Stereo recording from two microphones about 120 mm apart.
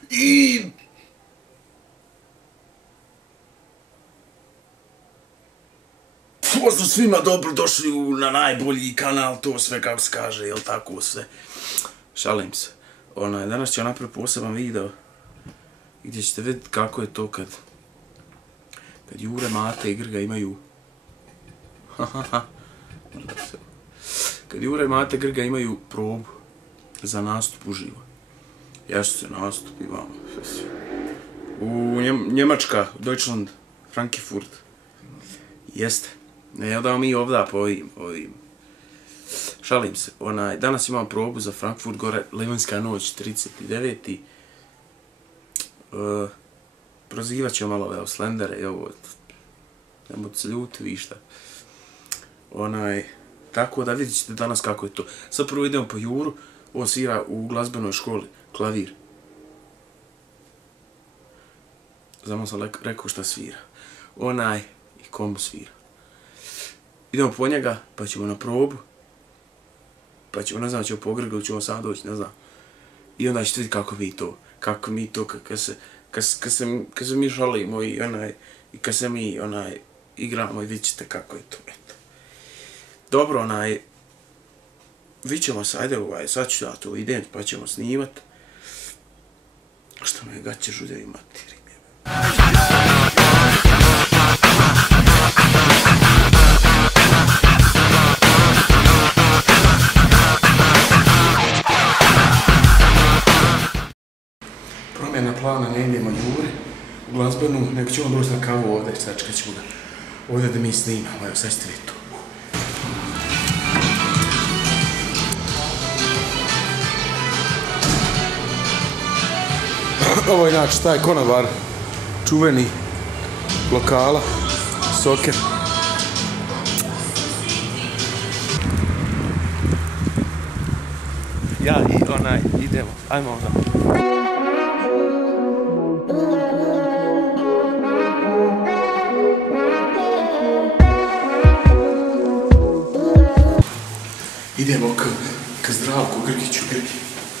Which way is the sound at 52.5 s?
35° left (ahead or behind).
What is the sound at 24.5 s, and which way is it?
Speech, 35° left (ahead or behind).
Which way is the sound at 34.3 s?
45° left (ahead or behind).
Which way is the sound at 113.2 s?
55° left (ahead or behind).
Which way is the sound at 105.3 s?
30° left (ahead or behind).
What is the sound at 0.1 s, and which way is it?
Speech, 60° left (ahead or behind).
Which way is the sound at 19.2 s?
35° left (ahead or behind).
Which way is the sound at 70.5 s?
35° left (ahead or behind).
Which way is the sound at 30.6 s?
30° left (ahead or behind).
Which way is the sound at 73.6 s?
40° left (ahead or behind).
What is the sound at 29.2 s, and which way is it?
Speech, 35° left (ahead or behind).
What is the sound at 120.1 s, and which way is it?
Music, 35° left (ahead or behind).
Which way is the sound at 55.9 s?
30° left (ahead or behind).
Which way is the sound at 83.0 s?
40° left (ahead or behind).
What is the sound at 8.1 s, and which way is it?
Speech, 40° left (ahead or behind).